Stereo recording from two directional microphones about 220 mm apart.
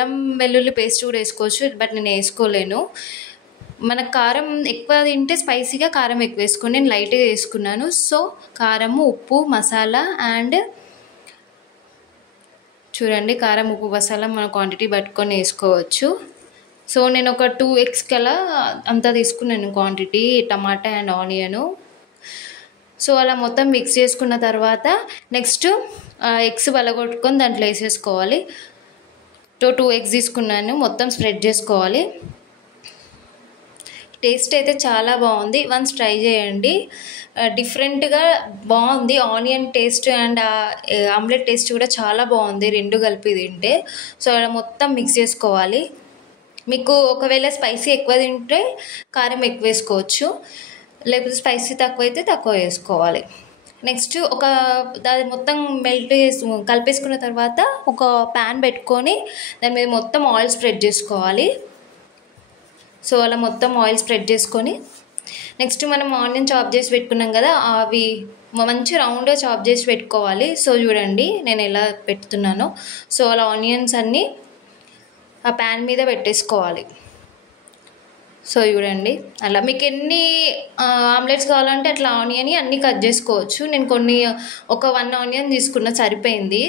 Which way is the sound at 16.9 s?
40° left (ahead or behind).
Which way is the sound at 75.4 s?
45° left (ahead or behind).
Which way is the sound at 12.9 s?
45° left (ahead or behind).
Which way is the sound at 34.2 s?
40° left (ahead or behind).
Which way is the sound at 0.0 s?
45° left (ahead or behind).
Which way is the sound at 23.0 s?
45° left (ahead or behind).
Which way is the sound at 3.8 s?
45° left (ahead or behind).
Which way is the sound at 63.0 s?
40° left (ahead or behind).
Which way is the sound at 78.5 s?
45° left (ahead or behind).